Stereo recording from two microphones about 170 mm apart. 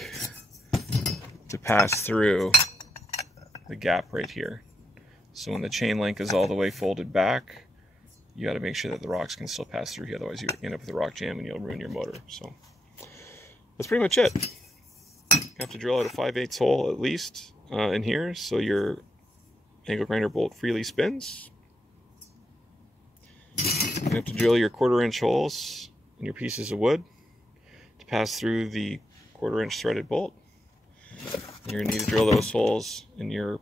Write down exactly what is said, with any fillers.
to pass through the gap right here. So when the chain link is all the way folded back, you got to make sure that the rocks can still pass through here, otherwise you end up with a rock jam and you'll ruin your motor. So that's pretty much it. You have to drill out a five eighths hole at least uh, in here so your angle grinder bolt freely spins. You have to drill your quarter inch holes in your pieces of wood to pass through the quarter inch threaded bolt. You're going to need to drill those holes in your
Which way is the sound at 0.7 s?
Centre (ahead or behind).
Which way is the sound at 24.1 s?
5° left (ahead or behind).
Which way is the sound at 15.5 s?
5° left (ahead or behind).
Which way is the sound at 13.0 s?
15° left (ahead or behind).